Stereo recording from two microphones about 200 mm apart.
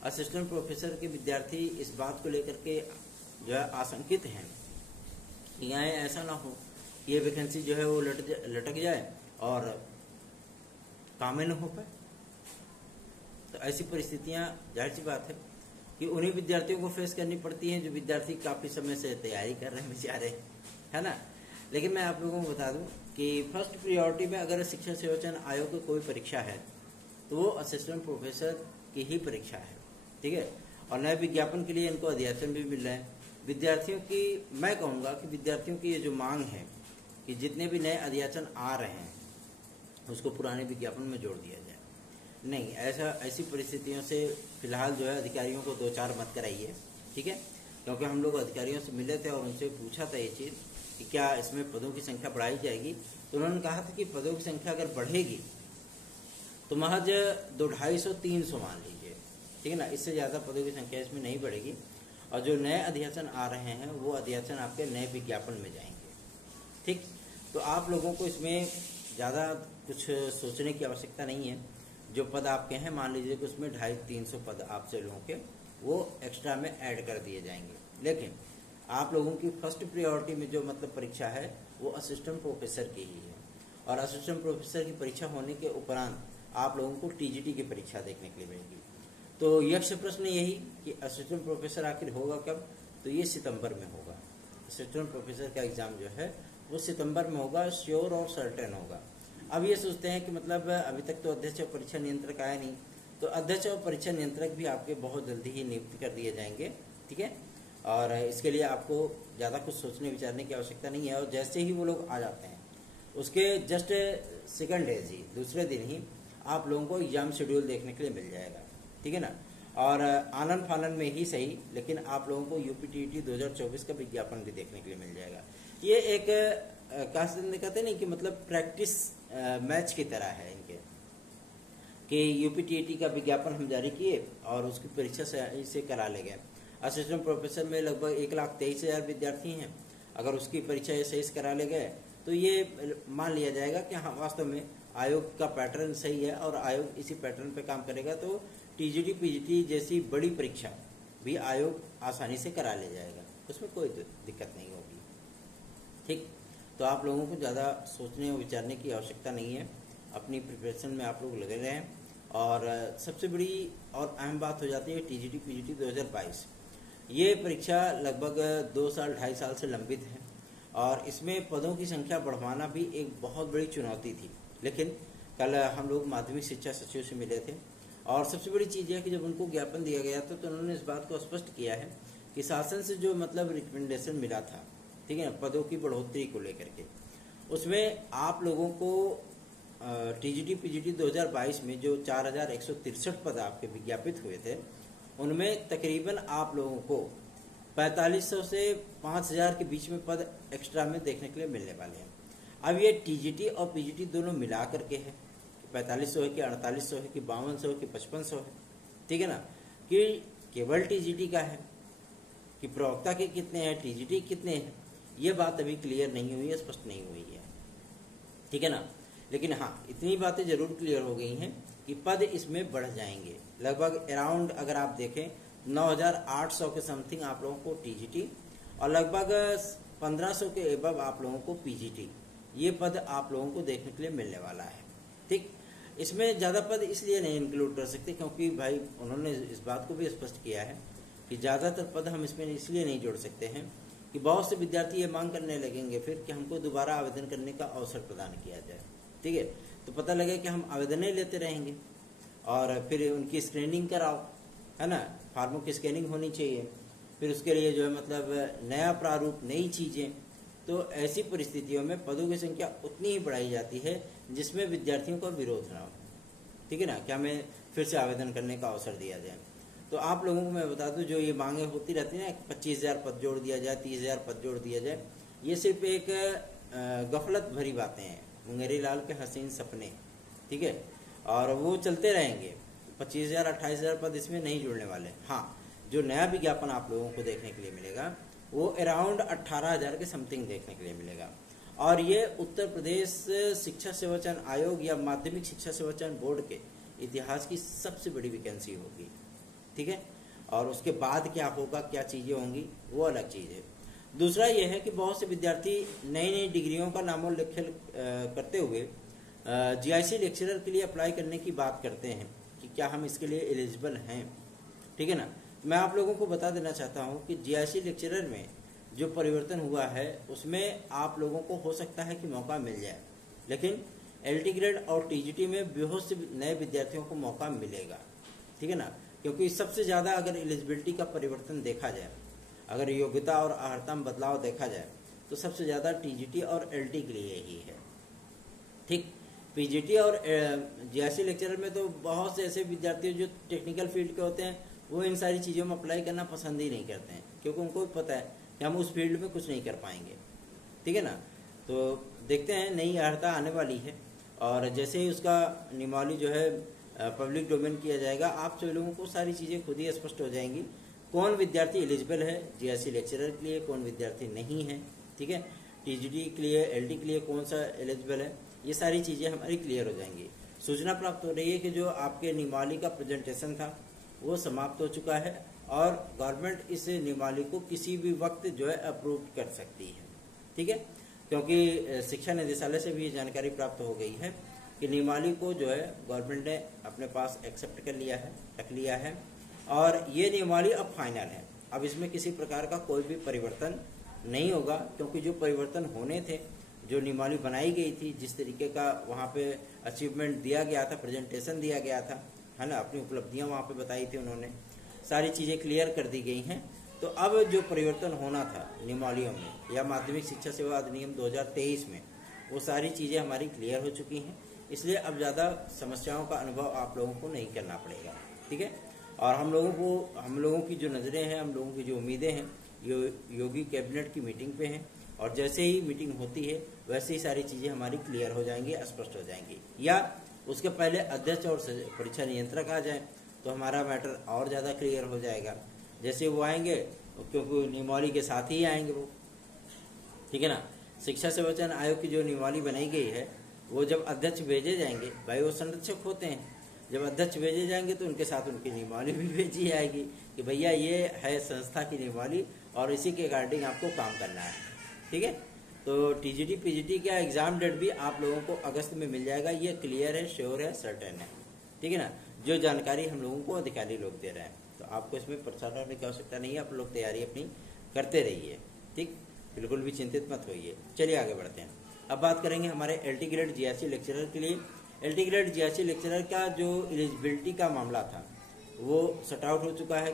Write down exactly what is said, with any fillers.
Assistant professor के विद्यार्थी इस बात को लेकर के जो है आशंकित हैं कि यहाँ ऐसा ना हो ये वैकेंसी जो है वो लटक लटक जाए और काम ही न हो पाए। तो ऐसी परिस्थितियां जाहिर सी बात है कि उन्हीं विद्यार्थियों को फेस करनी पड़ती हैं जो विद्यार्थी काफी समय से तैयारी कर रहे हैं बेचारे, है ना। लेकिन मैं आप लोगों को बता दूं कि फर्स्ट प्रायोरिटी में अगर शिक्षा सेवा चयन आयोग की कोई परीक्षा है तो वो असिस्टेंट प्रोफेसर की ही परीक्षा है, ठीक है। और नए विज्ञापन के लिए इनको अध्यासन भी मिल रहे हैं। विद्यार्थियों की मैं कहूँगा कि विद्यार्थियों की ये जो मांग है कि जितने भी नए अध्यासन आ रहे हैं उसको पुराने विज्ञापन में जोड़ दिया जाए। नहीं, ऐसा ऐसी परिस्थितियों से फिलहाल जो है अधिकारियों को दो चार मत कराइए, ठीक है। क्योंकि हम लोग अधिकारियों से मिले थे और उनसे पूछा था ये चीज़ कि क्या इसमें पदों की संख्या बढ़ाई जाएगी, तो उन्होंने कहा था कि पदों की संख्या अगर बढ़ेगी तो महज दो ढाई सौ तीन सौ मान लीजिए, ठीक है ना, इससे ज़्यादा पदों की संख्या इसमें नहीं बढ़ेगी। और जो नए अध्यासन आ रहे हैं वो अध्यासन आपके नए विज्ञापन में जाएंगे, ठीक। तो आप लोगों को इसमें ज़्यादा कुछ सोचने की आवश्यकता नहीं है। जो पद आपके हैं मान लीजिए कि उसमें ढाई तीन सौ पद आपसे लोगों के वो एक्स्ट्रा में ऐड कर दिए जाएंगे। लेकिन आप लोगों की फर्स्ट प्रायोरिटी में जो मतलब परीक्षा है वो असिस्टेंट प्रोफेसर की ही है। और असिस्टेंट प्रोफेसर की परीक्षा होने के उपरांत आप लोगों को टीजीटी की परीक्षा देखने के लिए मिलेगी। तो यक्ष प्रश्न यही कि असिस्टेंट प्रोफेसर आखिर होगा कब, तो ये सितंबर में होगा। असिस्टेंट प्रोफेसर का एग्जाम जो है वो सितंबर में होगा, श्योर और सर्टेन होगा। अब ये सोचते हैं कि मतलब अभी तक तो अध्यक्ष और परीक्षा नियंत्रक आया नहीं, तो अध्यक्ष और परीक्षा नियंत्रक भी आपके बहुत जल्दी ही नियुक्त कर दिए जाएंगे, ठीक है। और इसके लिए आपको ज़्यादा कुछ सोचने विचारने की आवश्यकता नहीं है। और जैसे ही वो लोग आ जाते हैं उसके जस्ट सेकंड डेज ही दूसरे दिन ही आप लोगों को एग्जाम शेड्यूल देखने के लिए मिल जाएगा, ठीक है ना। और आनंद फानंद में ही सही, लेकिन आप लोगों को यूपीटीईटी दो हज़ार चौबीस का विज्ञापन भी देखने के लिए मिल जाएगा। ये एक कहते नहीं कि मतलब प्रैक्टिस मैच की तरह है इनके, कि यूपीटीईटी का विज्ञापन हम जारी किए और उसकी परीक्षा से, से करा ले गए। असिस्टेंट प्रोफेसर में लगभग एक लाख तेईस हजार विद्यार्थी हैं, अगर उसकी परीक्षा ये सही से करा ले गए तो ये मान लिया जाएगा कि हाँ वास्तव में आयोग का पैटर्न सही है और आयोग इसी पैटर्न पे काम करेगा। तो टीजीटी पीजीटी जैसी बड़ी परीक्षा भी आयोग आसानी से करा ले जाएगा, उसमें कोई दिक्कत नहीं होगी, ठीक। तो आप लोगों को ज़्यादा सोचने और विचारने की आवश्यकता नहीं है। अपनी प्रिपरेशन में आप लोग लगे रहें। और सबसे बड़ी और अहम बात हो जाती है टीजीटी पीजीटी दो हज़ार बाईस। ये परीक्षा लगभग दो साल ढाई साल से लंबित है और इसमें पदों की संख्या बढ़वाना भी एक बहुत बड़ी चुनौती थी। लेकिन कल हम लोग माध्यमिक शिक्षा सचिव से मिले थे और सबसे बड़ी चीज़ है कि जब उनको ज्ञापन दिया गया था तो उन्होंने इस बात को स्पष्ट किया है कि शासन से जो मतलब रिकमेंडेशन मिला था, ठीक है ना, पदों की बढ़ोतरी को लेकर के, उसमें आप लोगों को टीजीटी पीजीटी दो हज़ार बाईस में जो चार हजार एक सौ तिरसठ पद आपके विज्ञापित हुए थे उनमें तकरीबन आप लोगों को पैंतालीस सौ से पाँच हजार के बीच में पद एक्स्ट्रा में देखने के लिए मिलने वाले हैं। अब ये टीजीटी और पीजीटी दोनों मिला करके है, पैंतालीस सौ है कि अड़तालीस सौ है कि बावन सौ है कि पचपन सौ है, ठीक है ना, कि केवल टीजीटी का है कि प्रवक्ता के कितने हैं, टीजीटी कितने हैं, ये बात अभी क्लियर नहीं हुई है, स्पष्ट नहीं हुई है, ठीक है ना। लेकिन हाँ इतनी बातें जरूर क्लियर हो गई हैं कि पद इसमें बढ़ जाएंगे। लगभग अराउंड अगर आप देखें नौ हजार आठ सौ के समथिंग आप लोगों को टीजीटी और लगभग पंद्रह सौ के एबव आप लोगों को पीजीटी, ये पद आप लोगों को देखने के लिए मिलने वाला है, ठीक। इसमें ज़्यादा पद इसलिए नहीं इंक्लूड कर सकते क्योंकि भाई उन्होंने इस बात को भी स्पष्ट किया है कि ज़्यादातर पद हम इसमें इसलिए नहीं जोड़ सकते हैं कि बहुत से विद्यार्थी ये मांग करने लगेंगे फिर कि हमको दोबारा आवेदन करने का अवसर प्रदान किया जाए। ठीक है। तो पता लगे कि हम आवेदन लेते रहेंगे और फिर उनकी स्क्रीनिंग कराओ, है ना, फार्मों की स्कैनिंग होनी चाहिए, फिर उसके लिए जो है मतलब नया प्रारूप, नई चीजें। तो ऐसी परिस्थितियों में पदों की संख्या उतनी ही बढ़ाई जाती है जिसमें विद्यार्थियों को विरोध ना हो, ठीक है ना, क्या हमें फिर से आवेदन करने का अवसर दिया जाए। तो आप लोगों को मैं बता दूं, जो ये मांगे होती रहती है ना, पच्चीस हजार पद जोड़ दिया जाए, तीस हजार पद जोड़ दिया जाए, ये सिर्फ एक गफलत भरी बातें हैं, मुंगेरी लाल के हसीन सपने, ठीक है, और वो चलते रहेंगे। पच्चीस हजार अट्ठाईस हजार पद इसमें नहीं जुड़ने वाले। हाँ, जो नया विज्ञापन आप लोगों को देखने के लिए मिलेगा वो अराउंड अट्ठारह हजार के समथिंग देखने के लिए मिलेगा, और ये उत्तर प्रदेश शिक्षा सेवाचयन आयोग या माध्यमिक शिक्षा सेवाचयन बोर्ड के इतिहास की सबसे बड़ी वैकेंसी होगी, ठीक है। और उसके बाद क्या होगा, क्या चीजें होंगी, वो अलग चीज है। दूसरा ये है कि बहुत से विद्यार्थी नई नई डिग्रियों का नामोल्लेखन करते हुए जीआईसी लेक्चरर के लिए अप्लाई करने की बात करते हैं कि क्या हम इसके लिए एलिजिबल हैं, ठीक है ना। मैं आप लोगों को बता देना चाहता हूं कि जीआईसी लेक्चरर में जो परिवर्तन हुआ है उसमें आप लोगों को हो सकता है कि मौका मिल जाए, लेकिन एलटी ग्रेड और टीजीटी में बहुत से नए विद्यार्थियों को मौका मिलेगा, ठीक है ना, क्योंकि सबसे ज्यादा अगर एलिजिबिलिटी का परिवर्तन देखा जाए, अगर योग्यता और अर्हता में बदलाव देखा जाए तो सबसे ज्यादा टीजीटी और एलटी के लिए ही है, ठीक। पीजीटी और जीआईसी लेक्चरर में तो बहुत से ऐसे विद्यार्थी जो टेक्निकल फील्ड के होते हैं वो इन सारी चीजों में अप्लाई करना पसंद ही नहीं करते हैं, क्योंकि उनको पता है कि हम उस फील्ड में कुछ नहीं कर पाएंगे, ठीक है ना। तो देखते हैं, नई अर्हता आने वाली है और जैसे ही उसका नियमावली जो है पब्लिक डोमेन किया जाएगा, आप सभी लोगों को सारी चीजें खुद ही स्पष्ट हो जाएंगी, कौन विद्यार्थी एलिजिबल है जीआईसी लेक्चरर के लिए, कौन विद्यार्थी नहीं है, ठीक है। टीजीटी के लिए, एलटी के लिए कौन सा एलिजिबल है, ये सारी चीजें हमारी क्लियर हो जाएंगी। सूचना प्राप्त हो रही है कि जो आपके नियमावली का प्रेजेंटेशन था वो समाप्त हो चुका है और गवर्नमेंट इस नियमावली को किसी भी वक्त जो है अप्रूव कर सकती है, ठीक है, क्योंकि शिक्षा निदेशालय से भी ये जानकारी प्राप्त हो गई है कि नियमावली को जो है गवर्नमेंट ने अपने पास एक्सेप्ट कर लिया है, रख लिया है, और ये नियमावली अब फाइनल है। अब इसमें किसी प्रकार का कोई भी परिवर्तन नहीं होगा, क्योंकि जो परिवर्तन होने थे, जो नियमावली बनाई गई थी, जिस तरीके का वहाँ पे अचीवमेंट दिया गया था, प्रेजेंटेशन दिया गया था, है ना, अपनी उपलब्धियां वहाँ पे बताई थी उन्होंने, सारी चीजें क्लियर कर दी गई हैं। तो अब जो परिवर्तन होना था नियमावलियों में या माध्यमिक शिक्षा सेवा अधिनियम दो हजार तेईस में, वो सारी चीजें हमारी क्लियर हो चुकी हैं, इसलिए अब ज्यादा समस्याओं का अनुभव आप लोगों को नहीं करना पड़ेगा, ठीक है। और हम लोगों को, हम लोगों की जो नजरें हैं, हम लोगों की जो उम्मीदें हैं, यो, योगी कैबिनेट की मीटिंग पे हैं, और जैसे ही मीटिंग होती है वैसे ही सारी चीजें हमारी क्लियर हो जाएंगी, स्पष्ट हो जाएंगी, या उसके पहले अध्यक्ष और परीक्षा नियंत्रक आ जाए तो हमारा मैटर और ज्यादा क्लियर हो जाएगा। जैसे वो आएंगे, क्योंकि नियमावली के साथ ही आएंगे वो, ठीक है ना। शिक्षा सेवाचयन आयोग की जो नियमावली बनाई गई है वो जब अध्यक्ष भेजे जाएंगे, भाई वो संरक्षक होते हैं, जब अध्यक्ष भेजे जाएंगे तो उनके साथ उनकी नियमावली भी भेजी जाएगी कि भैया ये है संस्था की नियमावली और इसी के अकॉर्डिंग आपको काम करना है, ठीक है। तो टीजीटी पीजीटी का एग्जाम डेट भी आप लोगों को अगस्त में मिल जाएगा, ये क्लियर है, श्योर है, सर्टेन है, ठीक है ना, जो जानकारी हम लोगों को अधिकारी लोग दे रहे हैं। तो आपको इसमें परेशान होने की आवश्यकता नहीं है, आप लोग तैयारी अपनी करते रहिए, ठीक, बिल्कुल भी चिंतित मत होइए। चलिए आगे बढ़ते हैं। अब बात करेंगे हमारे एलटी ग्रेड जीआईसी लेक्चरर के लिए। एलटी ग्रेड जीआईसी लेक्चरर का जो एलिजिबिलिटी का मामला था वो सॉर्ट आउट हो चुका है।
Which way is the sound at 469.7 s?
Centre (ahead or behind).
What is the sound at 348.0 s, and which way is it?
A man's voice, centre (ahead or behind).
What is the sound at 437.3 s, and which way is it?
A man's voice, 10° left (ahead or behind).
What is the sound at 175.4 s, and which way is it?
A man's voice, centre (ahead or behind).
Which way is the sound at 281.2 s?
Centre (ahead or behind).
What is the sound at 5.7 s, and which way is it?
Speech, 5° right (ahead or behind).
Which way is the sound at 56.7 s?
10° right (ahead or behind).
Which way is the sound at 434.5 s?
Centre (ahead or behind).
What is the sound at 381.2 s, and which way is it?
A man's voice, 5° right (ahead or behind).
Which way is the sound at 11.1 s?
5° right (ahead or behind).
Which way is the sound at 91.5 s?
Centre (ahead or behind).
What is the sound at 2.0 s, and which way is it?
Speech, 5° right (ahead or behind).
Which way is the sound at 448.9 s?
5° right (ahead or behind).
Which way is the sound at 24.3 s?
5° right (ahead or behind).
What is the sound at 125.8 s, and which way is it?
Speech, 5° right (ahead or behind).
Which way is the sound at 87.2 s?
10° right (ahead or behind).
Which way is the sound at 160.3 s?
Centre (ahead or behind).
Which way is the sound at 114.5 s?
15° right (ahead or behind).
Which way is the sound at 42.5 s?
Centre (ahead or behind).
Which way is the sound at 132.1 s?
Centre (ahead or behind).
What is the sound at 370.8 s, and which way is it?
A man's voice, centre (ahead or behind).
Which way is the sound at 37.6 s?
5° right (ahead or behind).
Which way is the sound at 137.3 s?
Centre (ahead or behind).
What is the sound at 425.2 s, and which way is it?
A man's voice, 5° right (ahead or behind).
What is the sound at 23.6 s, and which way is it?
Speech, 10° left (ahead or behind).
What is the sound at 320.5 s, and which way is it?
A man's voice, centre (ahead or behind).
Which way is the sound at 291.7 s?
Centre (ahead or behind).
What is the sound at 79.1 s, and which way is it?
Speech, 15° right (ahead or behind).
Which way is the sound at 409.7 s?
Centre (ahead or behind).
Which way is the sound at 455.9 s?
10° right (ahead or behind).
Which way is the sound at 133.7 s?
15° left (ahead or behind).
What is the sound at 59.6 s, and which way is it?
Speech, centre (ahead or behind).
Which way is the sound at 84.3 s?
5° right (ahead or behind).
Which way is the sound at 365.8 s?
Centre (ahead or behind).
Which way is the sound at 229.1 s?
Centre (ahead or behind).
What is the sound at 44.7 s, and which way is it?
Speech, 5° right (ahead or behind).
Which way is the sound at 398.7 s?
5° right (ahead or behind).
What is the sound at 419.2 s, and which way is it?
A man's voice, 5° right (ahead or behind).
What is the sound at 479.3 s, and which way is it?
Speech, centre (ahead or behind).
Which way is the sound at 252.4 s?
Centre (ahead or behind).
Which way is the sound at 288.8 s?
Centre (ahead or behind).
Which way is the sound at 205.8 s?
Centre (ahead or behind).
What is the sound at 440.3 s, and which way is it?
A man's voice, 5° right (ahead or behind).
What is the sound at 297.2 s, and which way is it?
Speech, centre (ahead or behind).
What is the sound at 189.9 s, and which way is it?
A man's voice, centre (ahead or behind).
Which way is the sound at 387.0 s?
Centre (ahead or behind).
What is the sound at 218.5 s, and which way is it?
A man's voice, centre (ahead or behind).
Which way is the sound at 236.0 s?
Centre (ahead or behind).